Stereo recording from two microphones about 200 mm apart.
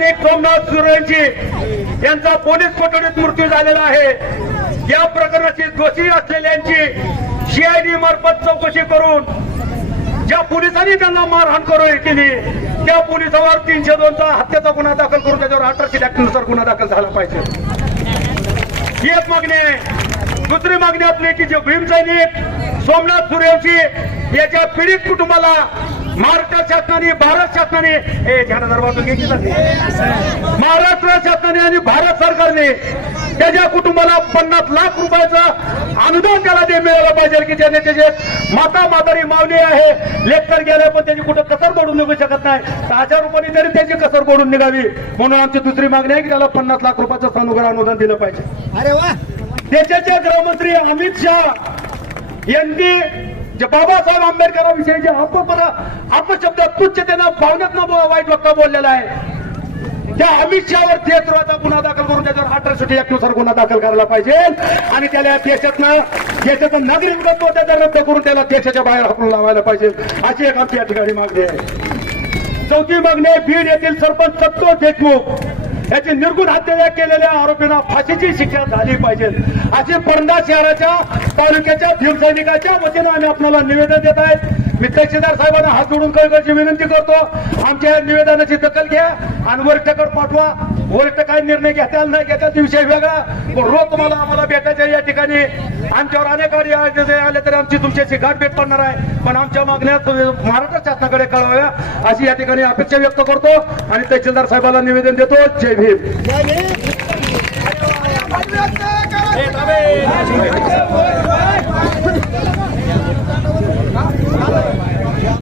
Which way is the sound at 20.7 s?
45° left (ahead or behind).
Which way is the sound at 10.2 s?
50° left (ahead or behind).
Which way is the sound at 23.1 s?
50° left (ahead or behind).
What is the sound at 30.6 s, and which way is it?
A man's voice, 50° left (ahead or behind).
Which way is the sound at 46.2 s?
45° left (ahead or behind).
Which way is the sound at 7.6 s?
55° left (ahead or behind).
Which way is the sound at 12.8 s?
50° left (ahead or behind).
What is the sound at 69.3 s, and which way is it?
A man's voice, 45° left (ahead or behind).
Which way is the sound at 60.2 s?
45° left (ahead or behind).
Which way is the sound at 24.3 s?
50° left (ahead or behind).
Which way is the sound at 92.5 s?
45° left (ahead or behind).